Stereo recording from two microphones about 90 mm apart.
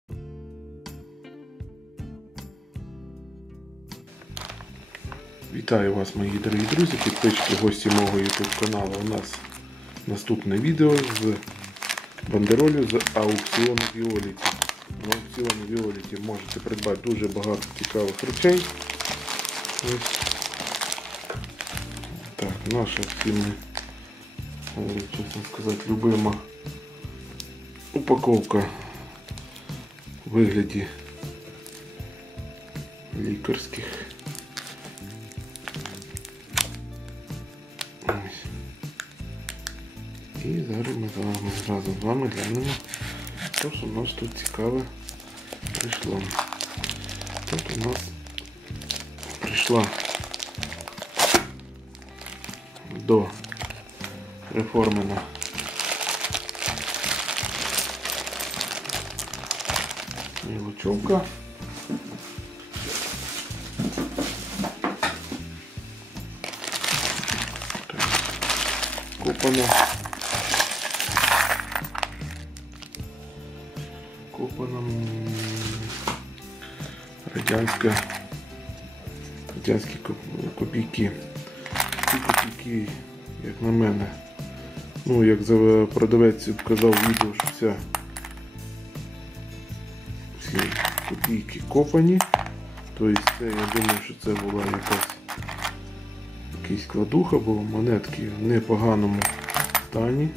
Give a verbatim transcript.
Вітаю вас, мої дорогі друзі, підписчики, гості мого YouTube каналу. У нас наступне відео з бандеролю з аукціону Віоліті. На аукціоні Віоліті можете придбати дуже багато цікавих речей. Ось. Так, наша спільна, чесно сказати, любима упаковка у вигляді лікарських. І зараз ми з вами зразу з вами глянемо, що у нас тут цікаве прийшло. Тут у нас прийшла до реформена мілочовка. Копана. Копана радянська, радянські копійки. Ці копійки, як на мене, ну, як продавець казав в відео, що вся, всі копійки копані. Тобто це, я думаю, що це була якась якийсь кладуха, бо монетки в непоганому стані.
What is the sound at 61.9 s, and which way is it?
Music, 30° right (ahead or behind).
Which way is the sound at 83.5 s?
10° left (ahead or behind).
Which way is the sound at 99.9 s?
10° left (ahead or behind).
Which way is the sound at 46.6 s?
5° right (ahead or behind).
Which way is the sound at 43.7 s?
25° right (ahead or behind).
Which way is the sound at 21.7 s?
Centre (ahead or behind).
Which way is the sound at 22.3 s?
10° left (ahead or behind).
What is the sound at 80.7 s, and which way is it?
Speech, 10° left (ahead or behind).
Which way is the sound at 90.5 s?
Centre (ahead or behind).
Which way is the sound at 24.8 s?
25° right (ahead or behind).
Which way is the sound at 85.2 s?
10° left (ahead or behind).